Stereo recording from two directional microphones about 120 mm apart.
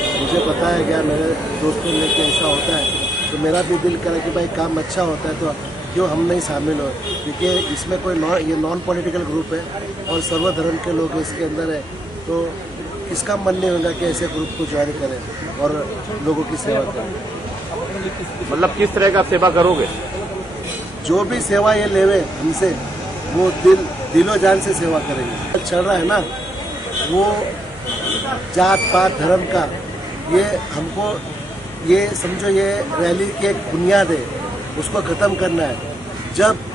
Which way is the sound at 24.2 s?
Centre (ahead or behind).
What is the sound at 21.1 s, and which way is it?
Speech, centre (ahead or behind).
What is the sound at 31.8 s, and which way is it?
Speech, centre (ahead or behind).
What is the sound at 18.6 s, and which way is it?
Speech, 20° right (ahead or behind).